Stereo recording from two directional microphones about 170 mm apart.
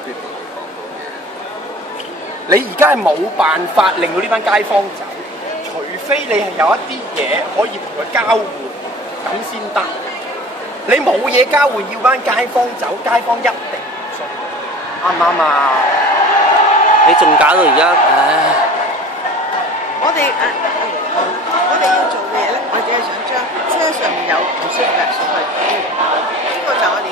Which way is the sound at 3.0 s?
5° right (ahead or behind).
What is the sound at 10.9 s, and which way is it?
Speech, 5° right (ahead or behind).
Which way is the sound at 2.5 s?
15° right (ahead or behind).